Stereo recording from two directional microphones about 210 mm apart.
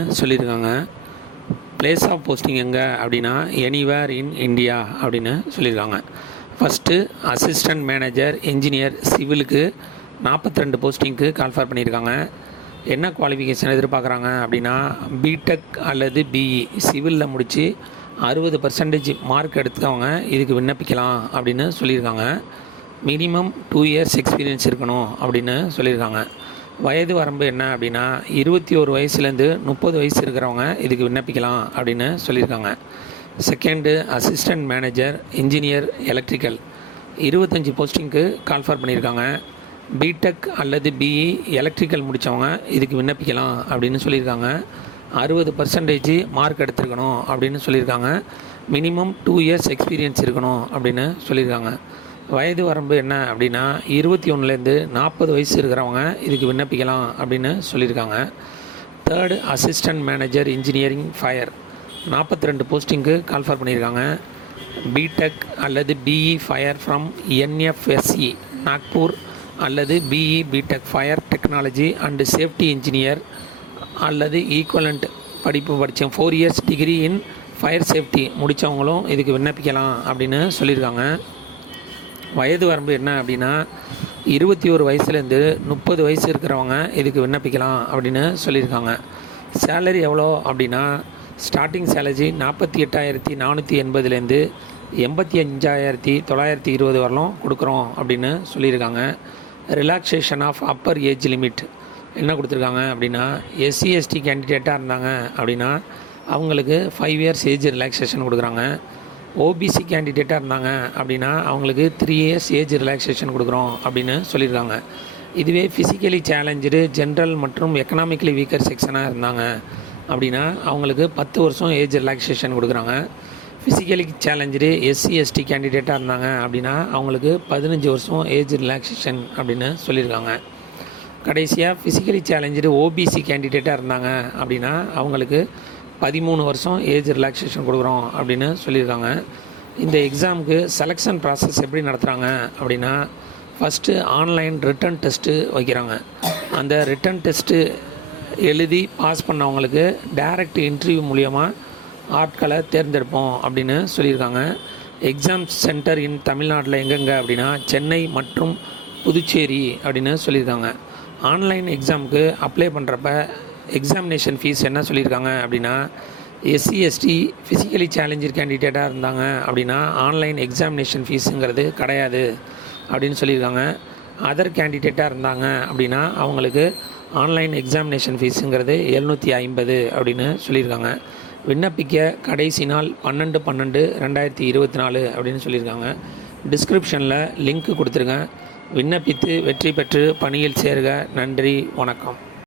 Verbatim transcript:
சொல்லியிருக்காங்க. Place of posting எங்கே அப்படின்னா எனிவேர் இன் இந்தியா அப்படின்னு சொல்லியிருக்காங்க. ஃபஸ்ட்டு அசிஸ்டன்ட் மேனேஜர் என்ஜினியர் சிவிலுக்கு நாற்பத்தி ரெண்டு போஸ்டிங்க்கு கால்ஃபர் பண்ணியிருக்காங்க. என்ன குவாலிஃபிகேஷன் எதிர்பார்க்குறாங்க அப்படின்னா பிடெக் அல்லது பிஇ சிவிலில் முடித்து அறுபது பர்சன்டேஜ் மார்க் எடுத்தவங்க இதுக்கு விண்ணப்பிக்கலாம் அப்படின்னு சொல்லியிருக்காங்க. மினிமம் டூ இயர்ஸ் எக்ஸ்பீரியன்ஸ் இருக்கணும் அப்படின்னு சொல்லியிருக்காங்க. வயது வரம்பு என்ன அப்படின்னா இருபத்தி ஒரு வயசுலேருந்து முப்பது வயசு இருக்கிறவங்க இதுக்கு விண்ணப்பிக்கலாம் அப்படின்னு சொல்லியிருக்காங்க. Second assistant manager engineer electrical இருபத்தஞ்சி போஸ்டிங்க்கு கால்ஃபர் பண்ணியிருக்காங்க. பிடெக் அல்லது பிஇ எலக்ட்ரிக்கல் முடித்தவங்க இதுக்கு விண்ணப்பிக்கலாம் அப்படின்னு சொல்லியிருக்காங்க. அறுபது பர்சன்டேஜ் மார்க் எடுத்துருக்கணும் அப்படின்னு சொல்லியிருக்காங்க. மினிமம் டூ இயர்ஸ் எக்ஸ்பீரியன்ஸ் இருக்கணும் அப்படின்னு சொல்லியிருக்காங்க. வயது வரம்பு என்ன அப்படின்னா இருபத்தி ஒன்றுலேருந்து நாற்பது வயசு இருக்கிறவங்க இதுக்கு விண்ணப்பிக்கலாம் அப்படின்னு சொல்லியிருக்காங்க. Third assistant manager engineering fire நாற்பத்தி ரெண்டு போஸ்டிங்க்கு கால்ஃபர் பண்ணியிருக்காங்க. பிடெக் அல்லது BE fire from NFSC Nagpur அல்லது BE BTech fire technology and safety engineer அல்லது ஈக்குவலண்ட் படிப்பு படித்தோம் four years degree in fire safety முடித்தவங்களும் இதுக்கு விண்ணப்பிக்கலாம் அப்படின்னு சொல்லியிருக்காங்க. வயது வரம்பு என்ன அப்படின்னா இருபத்தி ஒரு வயசுலேருந்து முப்பது வயசு இருக்கிறவங்க இதுக்கு விண்ணப்பிக்கலாம் அப்படின்னு சொல்லியிருக்காங்க. சேலரி எவ்வளோ அப்படின்னா ஸ்டார்டிங் சேலரி நாற்பத்தி எட்டாயிரத்தி நானூற்றி எண்பதுலேருந்து எண்பத்தி அஞ்சாயிரத்தி தொள்ளாயிரத்தி இருபது வரலும் கொடுக்குறோம் அப்படின்னு சொல்லியிருக்காங்க. Relaxation of upper age limit என்ன கொடுத்துருக்காங்க அப்படின்னா எஸ்சி எஸ்டி கேண்டிடேட்டாக இருந்தாங்க அப்படின்னா அவங்களுக்கு ஃபைவ் இயர்ஸ் ஏஜ் ரிலாக்ஸேஷன் கொடுக்குறாங்க. ஓபிசி கேண்டிடேட்டாக இருந்தாங்க அப்படின்னா அவங்களுக்கு த்ரீ இயர்ஸ் ஏஜ் ரிலாக்ஸேஷன் கொடுக்குறோம் அப்படின்னு சொல்லியிருக்காங்க. இதுவே ஃபிசிக்கலி சேலஞ்சு ஜென்ரல் மற்றும் எக்கனாமிக்கலி வீக்கர் செக்ஷனாக இருந்தாங்க அப்படின்னா அவங்களுக்கு பத்து வருஷம் ஏஜ் ரிலாக்ஸேஷன் கொடுக்குறாங்க. ஃபிசிக்கலி சேலஞ்சு எஸ்சி எஸ்டி கேண்டிடேட்டாக இருந்தாங்க அப்படின்னா அவங்களுக்கு பதினஞ்சு வருஷம் ஏஜ் ரிலாக்ஸேஷன் அப்படின்னு சொல்லியிருக்காங்க. கடைசியாக ஃபிசிக்கலி சேலஞ்சு ஓபிசி கேண்டிடேட்டாக இருந்தாங்க அப்படின்னா அவங்களுக்கு பதிமூணு வருஷம் ஏஜ் ரிலாக்ஸேஷன் கொடுக்குறோம் அப்படின்னு சொல்லியிருக்காங்க. இந்த எக்ஸாமுக்கு செலெக்ஷன் ப்ராசஸ் எப்படி நடத்துகிறாங்க அப்படின்னா ஃபஸ்ட்டு ஆன்லைன் ரிட்டன் டெஸ்ட்டு வைக்கிறாங்க. அந்த ரிட்டன் டெஸ்ட்டு எழுதி பாஸ் பண்ணவங்களுக்கு டைரக்ட் இன்டர்வியூ மூலியமாக ஆட்களை தேர்ந்தெடுப்போம் அப்படின்னு சொல்லியிருக்காங்க. எக்ஸாம் சென்டர் இன் தமிழ்நாட்டில் எங்கெங்கே அப்படின்னா சென்னை மற்றும் புதுச்சேரி அப்படின்னு சொல்லியிருக்காங்க. ஆன்லைன் எக்ஸாமுக்கு அப்ளை பண்ணுறப்ப எக்ஸாமினேஷன் ஃபீஸ் என்ன சொல்லியிருக்காங்க அப்படின்னா எஸ்சி எஸ்டி ஃபிசிக்கலி சேலஞ்சர் கேண்டிடேட்டாக இருந்தாங்க அப்படின்னா ஆன்லைன் எக்ஸாமினேஷன் ஃபீஸுங்கிறது கிடையாது அப்படின்னு சொல்லியிருக்காங்க. அதர் கேண்டிடேட்டாக இருந்தாங்க அப்படின்னா அவங்களுக்கு ஆன்லைன் எக்ஸாமினேஷன் ஃபீஸுங்கிறது எழுநூற்றி ஐம்பது அப்படின்னு சொல்லியிருக்காங்க. விண்ணப்பிக்க கடைசி நாள் பன்னெண்டு பன்னெண்டு ரெண்டாயிரத்தி இருபத்தி நாலு அப்படின்னு சொல்லியிருக்காங்க. டிஸ்கிரிப்ஷனில் லிங்க் கொடுத்துருங்க. விண்ணப்பித்து வெற்றி பெற்று பணியில் சேருக. நன்றி, வணக்கம்.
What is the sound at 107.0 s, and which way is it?
Speech, 40° right (ahead or behind).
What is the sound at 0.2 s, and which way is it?
Speech, 50° right (ahead or behind).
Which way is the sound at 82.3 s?
50° right (ahead or behind).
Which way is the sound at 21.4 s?
50° right (ahead or behind).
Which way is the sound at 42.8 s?
50° right (ahead or behind).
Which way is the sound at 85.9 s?
45° right (ahead or behind).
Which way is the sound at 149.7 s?
40° right (ahead or behind).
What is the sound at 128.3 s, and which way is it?
Speech, 40° right (ahead or behind).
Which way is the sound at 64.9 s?
50° right (ahead or behind).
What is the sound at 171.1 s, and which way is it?
Speech, 40° right (ahead or behind).